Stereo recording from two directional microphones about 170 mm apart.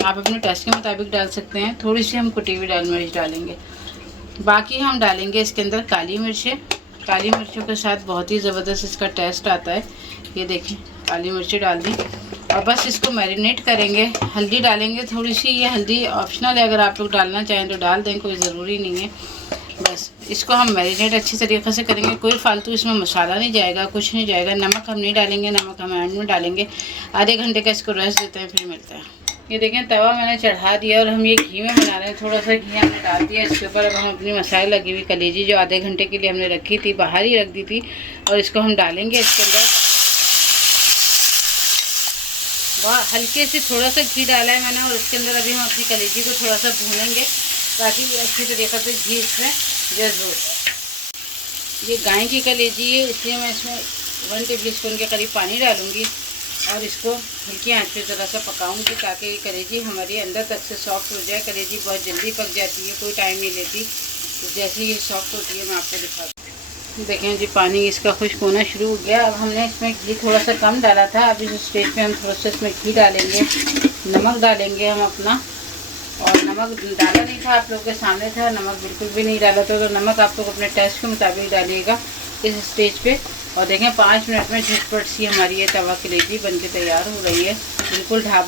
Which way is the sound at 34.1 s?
55° right (ahead or behind).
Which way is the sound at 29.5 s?
65° right (ahead or behind).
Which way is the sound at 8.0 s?
20° right (ahead or behind).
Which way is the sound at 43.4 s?
50° right (ahead or behind).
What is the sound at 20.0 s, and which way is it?
Speech, 45° right (ahead or behind).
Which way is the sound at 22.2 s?
40° right (ahead or behind).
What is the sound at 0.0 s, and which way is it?
Speech, 40° right (ahead or behind).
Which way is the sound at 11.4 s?
45° right (ahead or behind).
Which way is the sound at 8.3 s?
40° right (ahead or behind).